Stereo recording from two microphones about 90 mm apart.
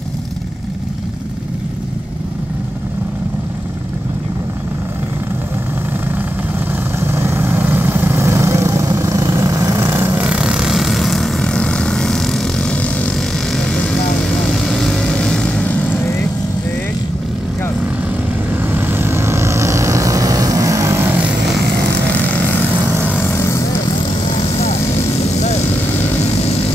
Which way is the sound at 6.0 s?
20° right (ahead or behind).